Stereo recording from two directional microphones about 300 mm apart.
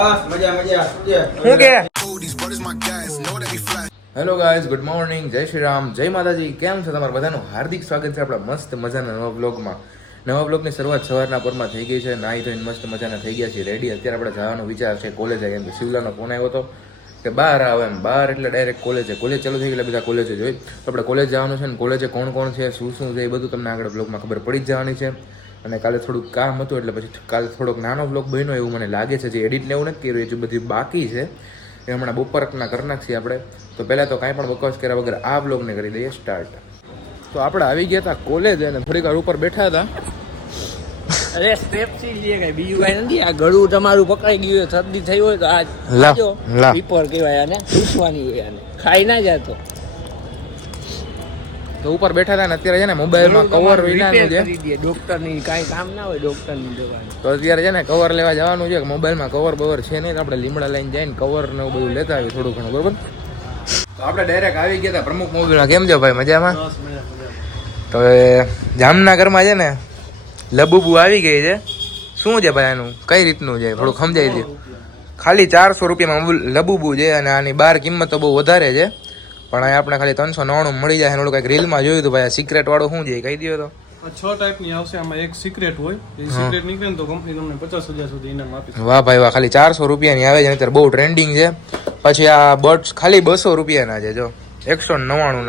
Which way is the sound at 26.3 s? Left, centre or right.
Centre.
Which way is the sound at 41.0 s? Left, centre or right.
Centre.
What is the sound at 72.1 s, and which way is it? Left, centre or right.
A man's voice, centre.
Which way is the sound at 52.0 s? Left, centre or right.
Centre.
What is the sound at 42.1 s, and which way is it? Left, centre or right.
Speech, right.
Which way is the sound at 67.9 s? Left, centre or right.
Centre.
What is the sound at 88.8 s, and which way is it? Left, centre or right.
A man's voice, centre.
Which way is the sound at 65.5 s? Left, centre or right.
Centre.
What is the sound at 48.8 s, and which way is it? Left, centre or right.
Speech, centre.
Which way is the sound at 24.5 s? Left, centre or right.
Centre.